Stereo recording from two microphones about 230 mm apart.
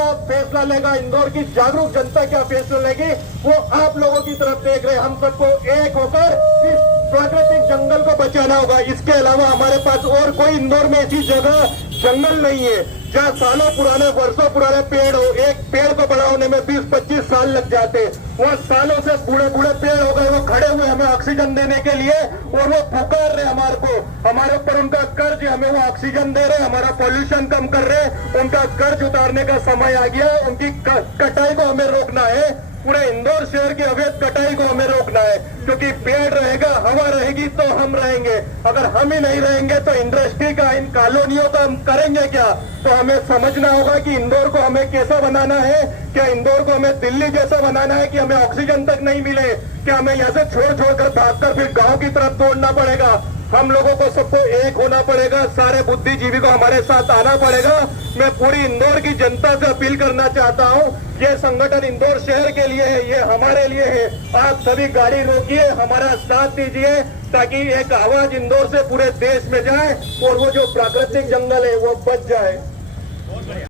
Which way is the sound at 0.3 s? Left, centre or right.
Right.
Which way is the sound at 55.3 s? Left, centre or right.
Right.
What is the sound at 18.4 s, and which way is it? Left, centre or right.
A man's voice, right.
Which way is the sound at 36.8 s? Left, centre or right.
Right.